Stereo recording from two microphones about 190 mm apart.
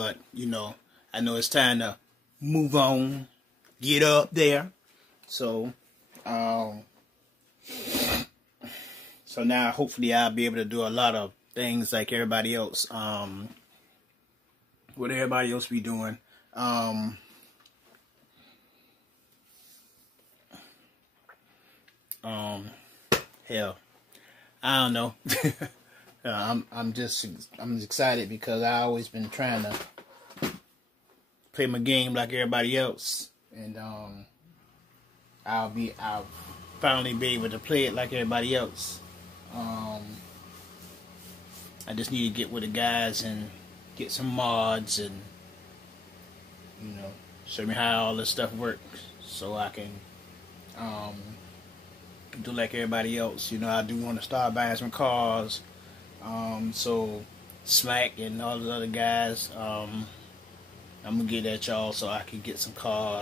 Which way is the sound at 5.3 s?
20° right (ahead or behind).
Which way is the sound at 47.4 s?
Centre (ahead or behind).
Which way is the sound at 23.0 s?
10° right (ahead or behind).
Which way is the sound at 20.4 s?
10° right (ahead or behind).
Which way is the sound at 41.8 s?
Centre (ahead or behind).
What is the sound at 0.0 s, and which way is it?
Speech, 5° left (ahead or behind).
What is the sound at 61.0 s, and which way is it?
Speech, 5° left (ahead or behind).